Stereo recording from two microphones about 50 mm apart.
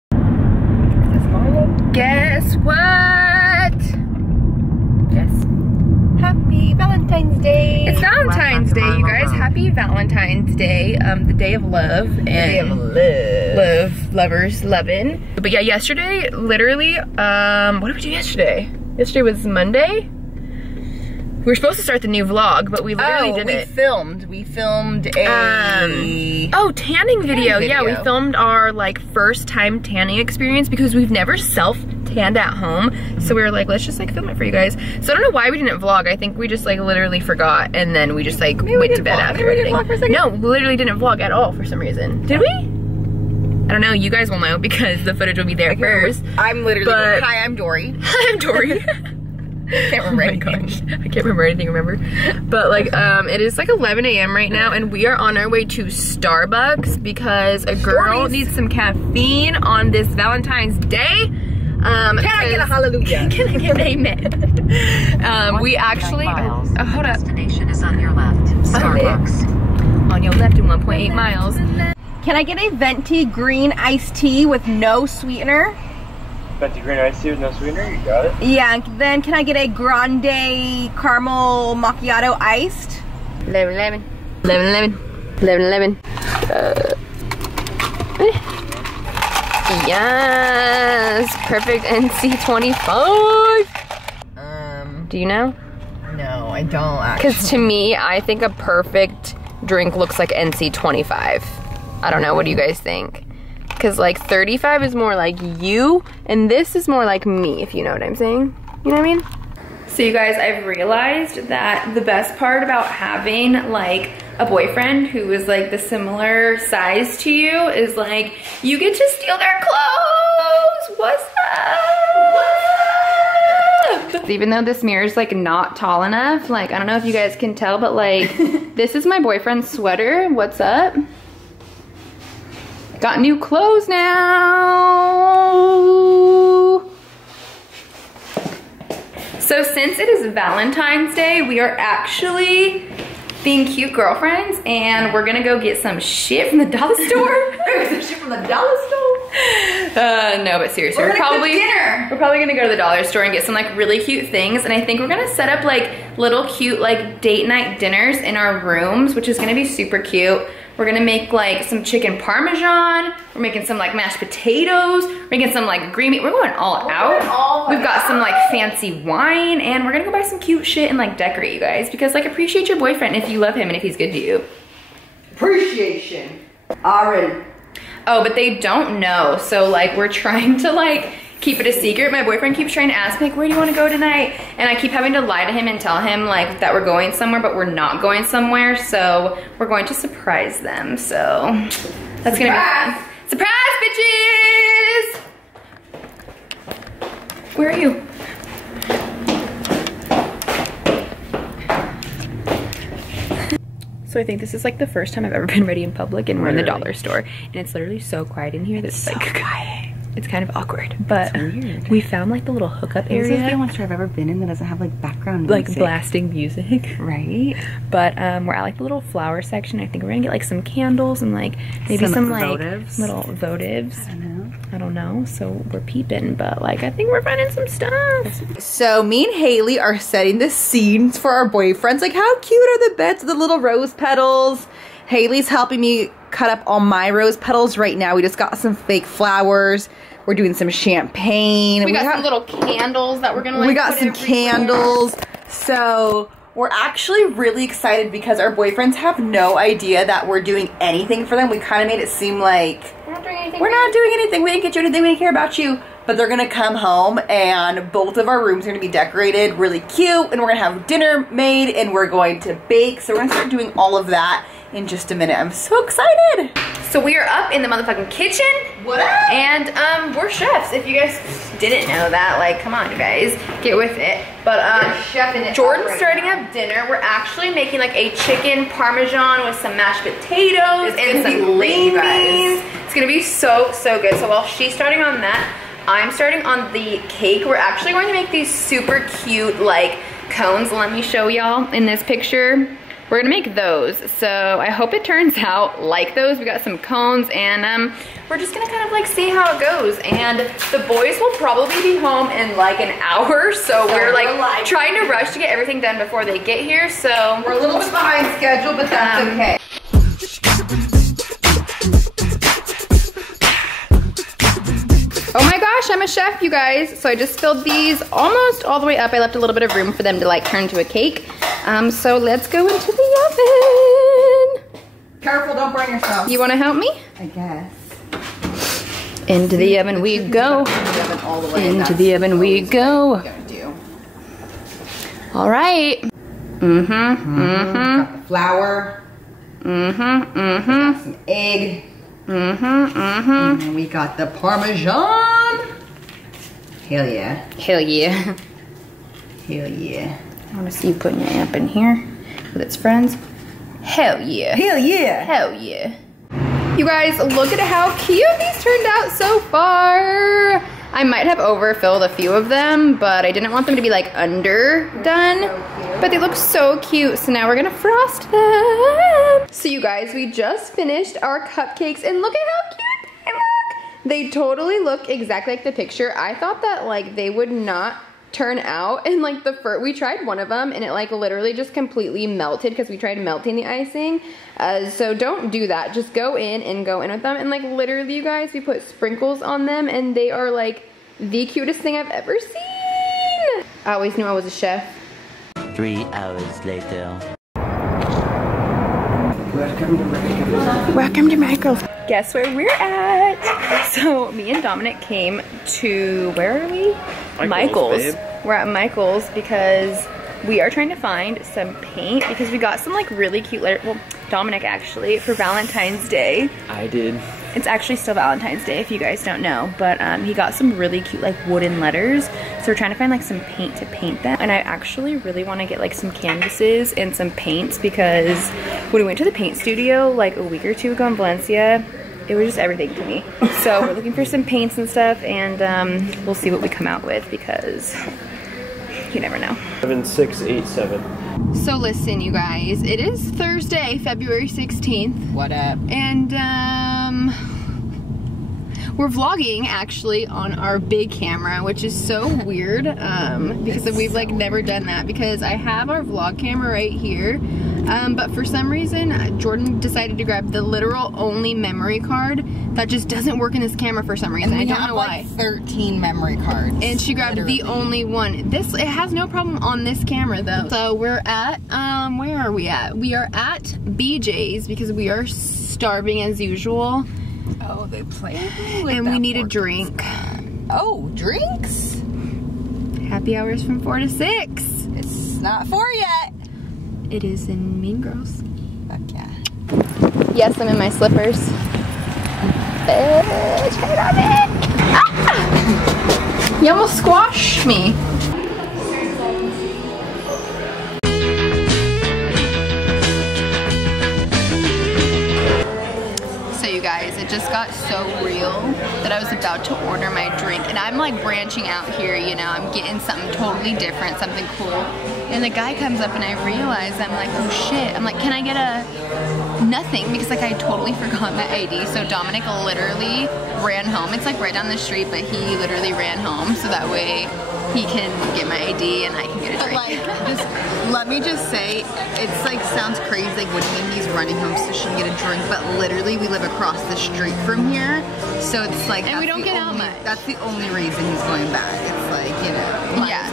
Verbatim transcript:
Guess what? Yes. Happy Valentine's Day. It's Valentine's Day, you guys. Happy Valentine's Day. Um, the day of love. And day of love. Love. Lovers. Lovin'. But yeah, yesterday, literally, um, what did we do yesterday? Yesterday was Monday. We were supposed to start the new vlog, but we literally oh, did we it. we filmed. We filmed a... Um, oh, tanning video. Tanning yeah, video. we filmed our, like, first time tanning experience because we've never self-tanned at home. So we were like, let's just, like, film it for you guys. So I don't know why we didn't vlog. I think we just, like, literally forgot. And then we just, like, Maybe went we to bed vlog. after Maybe everything. We didn't vlog for a second. No, we literally didn't vlog at all for some reason. Did we? I don't know. You guys will know because the footage will be there first. I'm literally but, going, hi, I'm Dory. Hi, I'm Dory. I can't remember oh anything. Gosh. I can't remember anything, remember? But like, um, it is like eleven A M right now and we are on our way to Starbucks because a girl Shorties. needs some caffeine on this Valentine's Day. Um, can I get a hallelujah? Can I get an amen? um, we actually, oh, oh, hold up. Destination is on your left. Starbucks. On your left in one point eight miles. Can I get a venti green iced tea with no sweetener? Venti green iced tea with no sweetener, you got it? Yeah, then can I get a grande caramel macchiato iced? eleven eleven. eleven eleven. eleven eleven. Uh, yes! Perfect N C twenty-five! Um, Do you know? No, I don't actually. Because to me, I think a perfect drink looks like N C twenty-five. I don't know, what do you guys think? Because like thirty-five is more like you and this is more like me, if you know what I'm saying. You know what I mean? So you guys, I've realized that the best part about having like a boyfriend who is like the similar size to you is like you get to steal their clothes. What's up? Even though this mirror is like not tall enough, like I don't know if you guys can tell, but like this is my boyfriend's sweater. What's up? Got new clothes now. So since it is Valentine's Day, we are actually being cute girlfriends and we're gonna go get some shit from the dollar store. Some shit from the dollar store? Uh, no, but seriously, we're, we're probably dinner. We're probably gonna go to the dollar store and get some like really cute things. And I think we're gonna set up like little cute like date night dinners in our rooms, which is gonna be super cute. We're gonna make like some chicken parmesan. We're making some like mashed potatoes. We're making some like green meat. We're going all we're out. Going all We've got out. some like fancy wine and we're gonna go buy some cute shit and like decorate you guys because like appreciate your boyfriend if you love him and if he's good to you. Appreciation. Already. Oh, but they don't know. So like we're trying to like keep it a secret. My boyfriend keeps trying to ask me like, where do you want to go tonight? And I keep having to lie to him and tell him like that we're going somewhere, but we're not going somewhere. So we're going to surprise them. So that's gonna be fun. Surprise, bitches! Where are you? So I think this is like the first time I've ever been ready in public and we're literally. in the dollar store. And it's literally so quiet in here. It's so like quiet. It's kind of awkward, but we found like the little hookup area. This is the only store I've ever been in that doesn't have like background music. Like blasting music. Right. But um, we're at like the little flower section. I think we're gonna get like some candles and like maybe some, some like votives. little votives. I don't know. I don't know. So we're peeping, but like I think we're finding some stuff. So me and Haley are setting the scenes for our boyfriends. Like how cute are the beds with the little rose petals? Haley's helping me cut up all my rose petals right now. We just got some fake flowers. We're doing some champagne. We, we got, got some little candles that we're gonna like We got put some candles. So we're actually really excited because our boyfriends have no idea that we're doing anything for them. We kind of made it seem like we're not doing anything. We're not doing anything. We didn't get you anything. We didn't care about you. But they're gonna come home and both of our rooms are gonna be decorated really cute and we're gonna have dinner made and we're going to bake. So we're gonna start doing all of that in just a minute. I'm so excited. So we are up in the motherfucking kitchen. What up? And um, we're chefs. If you guys didn't know that, like, come on, you guys, get with it. But um, it Jordan's right starting now. up dinner. We're actually making like a chicken parmesan with some mashed potatoes it's and some green beans. It's gonna be so, so good. So while she's starting on that, I'm starting on the cake. We're actually going to make these super cute like cones. Let me show y'all in this picture. We're gonna make those. So I hope it turns out like those. We got some cones and um, we're just gonna kind of like see how it goes. And the boys will probably be home in like an hour. So, so we're like we're trying to rush to get everything done before they get here. So we're a little bit behind schedule, but that's um, okay. Oh my gosh, I'm a chef, you guys. So I just filled these almost all the way up. I left a little bit of room for them to like turn into a cake. Um, so let's go into the oven. Careful, don't burn yourself. You wanna help me? I guess. Into the oven we go. Into the oven we go. All right. Mm-hmm, mm-hmm. Got the flour. Mm-hmm, mm-hmm. Got some egg. Mm-hmm, mm-hmm. And we got the Parmesan. Hell yeah. Hell yeah. Hell yeah. I want to see you putting your amp in here with its friends. Hell yeah. Hell yeah. Hell yeah. You guys, look at how cute these turned out so far. I might have overfilled a few of them, but I didn't want them to be like underdone. So but they look so cute, so now we're gonna frost them. So you guys, we just finished our cupcakes and look at how cute they look. They totally look exactly like the picture. I thought that like they would not turn out, and like the first, we tried one of them and it like literally just completely melted because we tried melting the icing. Uh, so don't do that. Just go in and go in with them, and like literally you guys, we put sprinkles on them and they are like the cutest thing I've ever seen. I always knew I was a chef. Three hours later. Welcome to Michael's. Welcome to Michael's. Guess where we're at? So me and Dominic came to, where are we? Michael's. Michael's. We're at Michael's because we are trying to find some paint because we got some like really cute letter, well, Dominic actually, for Valentine's Day. I did. It's actually still Valentine's Day if you guys don't know, but um, he got some really cute like wooden letters. So we're trying to find like some paint to paint them. And I actually really want to get like some canvases and some paints because when we went to the paint studio like a week or two ago in Valencia, it was just everything to me. So we're looking for some paints and stuff, and um, we'll see what we come out with because you never know. seven six eight seven. So listen, you guys, it is Thursday, February sixteenth. What up? And um, we're vlogging actually on our big camera, which is so weird um, because we've so like never done that because I have our vlog camera right here. Um, but for some reason, Jordan decided to grab the literal only memory card that just doesn't work in this camera for some reason. I don't know why. Like thirteen memory cards. And she grabbed literally the only one. This, it has no problem on this camera though. So we're at, um, where are we at? We are at B J's because we are starving as usual. Oh, they play with and we need a drink. Oh, drinks? Happy hours from four to six. It's not four yet. It is in Mean Girls. Fuck yeah. Yes, I'm in my slippers. Bitch, hit on it! Ah! You almost squashed me. So you guys, it just got so real that I was about to order my drink. And I'm like branching out here, you know, I'm getting something totally different, something cool. And the guy comes up and I realize, I'm like, oh shit. I'm like, can I get a nothing? Because like I totally forgot my I D. So Dominic literally ran home. It's like right down the street, but he literally ran home so that way he can get my I D and I can get a drink. But like, just, let me just say, it's like, sounds crazy, like what do you mean he's running home so she can get a drink? But literally we live across the street from here. So it's like, and we don't get out much. That's the only reason he's going back. It's like, you know. Yeah.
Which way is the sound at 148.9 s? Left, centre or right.
Right.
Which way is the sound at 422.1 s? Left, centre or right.
Centre.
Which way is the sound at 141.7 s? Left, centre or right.
Centre.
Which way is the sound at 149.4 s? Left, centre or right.
Centre.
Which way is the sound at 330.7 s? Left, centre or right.
Centre.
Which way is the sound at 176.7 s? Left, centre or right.
Centre.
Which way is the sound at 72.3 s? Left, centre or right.
Centre.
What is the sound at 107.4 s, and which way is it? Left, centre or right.
Speech, left.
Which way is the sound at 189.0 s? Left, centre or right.
Centre.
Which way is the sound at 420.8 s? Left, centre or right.
Right.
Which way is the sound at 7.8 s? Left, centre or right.
Centre.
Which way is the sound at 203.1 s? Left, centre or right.
Centre.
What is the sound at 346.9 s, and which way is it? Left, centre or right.
Speech, centre.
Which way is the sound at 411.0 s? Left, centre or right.
Right.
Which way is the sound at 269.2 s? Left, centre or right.
Centre.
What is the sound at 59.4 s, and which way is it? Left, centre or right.
Speech, centre.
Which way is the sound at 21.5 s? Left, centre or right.
Centre.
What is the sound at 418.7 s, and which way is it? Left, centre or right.
Speech, right.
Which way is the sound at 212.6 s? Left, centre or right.
Centre.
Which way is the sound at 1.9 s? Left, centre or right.
Centre.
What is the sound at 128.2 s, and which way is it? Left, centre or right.
Speech, centre.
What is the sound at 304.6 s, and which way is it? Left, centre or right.
Speech, centre.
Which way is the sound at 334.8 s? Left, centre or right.
Centre.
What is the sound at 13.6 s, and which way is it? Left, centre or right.
Speech, centre.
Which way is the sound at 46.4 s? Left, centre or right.
Right.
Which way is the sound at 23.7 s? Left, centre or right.
Centre.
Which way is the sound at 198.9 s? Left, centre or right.
Right.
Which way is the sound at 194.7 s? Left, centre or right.
Centre.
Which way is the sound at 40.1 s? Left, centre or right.
Centre.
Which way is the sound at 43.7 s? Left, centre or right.
Centre.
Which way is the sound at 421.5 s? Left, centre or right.
Centre.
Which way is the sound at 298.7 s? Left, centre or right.
Centre.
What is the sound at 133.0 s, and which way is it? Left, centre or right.
Speech, centre.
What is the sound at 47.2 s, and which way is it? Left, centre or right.
Gasp, centre.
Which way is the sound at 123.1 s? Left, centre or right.
Centre.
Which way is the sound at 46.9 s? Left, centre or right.
Centre.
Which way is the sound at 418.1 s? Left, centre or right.
Right.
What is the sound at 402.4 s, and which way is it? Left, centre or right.
Speech, right.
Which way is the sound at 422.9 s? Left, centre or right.
Centre.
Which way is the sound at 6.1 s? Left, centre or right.
Right.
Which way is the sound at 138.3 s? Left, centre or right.
Centre.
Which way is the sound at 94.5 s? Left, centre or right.
Centre.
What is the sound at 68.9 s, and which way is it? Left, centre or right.
Speech, right.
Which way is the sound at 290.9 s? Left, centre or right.
Centre.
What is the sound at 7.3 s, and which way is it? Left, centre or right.
Child singing, right.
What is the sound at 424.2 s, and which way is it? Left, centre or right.
Speech, centre.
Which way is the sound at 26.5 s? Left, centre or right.
Centre.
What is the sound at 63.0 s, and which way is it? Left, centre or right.
Speech, centre.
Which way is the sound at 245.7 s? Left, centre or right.
Left.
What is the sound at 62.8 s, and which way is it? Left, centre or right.
Speech, right.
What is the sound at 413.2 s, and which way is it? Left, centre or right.
Speech, right.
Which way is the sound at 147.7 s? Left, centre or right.
Right.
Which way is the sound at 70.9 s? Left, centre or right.
Centre.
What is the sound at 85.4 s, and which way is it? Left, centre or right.
Speech, centre.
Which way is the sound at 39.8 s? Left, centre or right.
Right.